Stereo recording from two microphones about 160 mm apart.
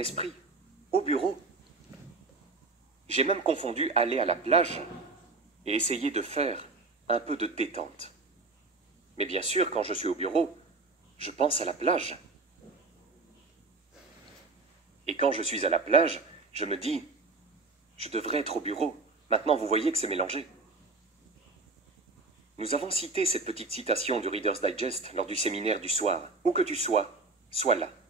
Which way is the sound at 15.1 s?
40° right (ahead or behind).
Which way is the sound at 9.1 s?
45° right (ahead or behind).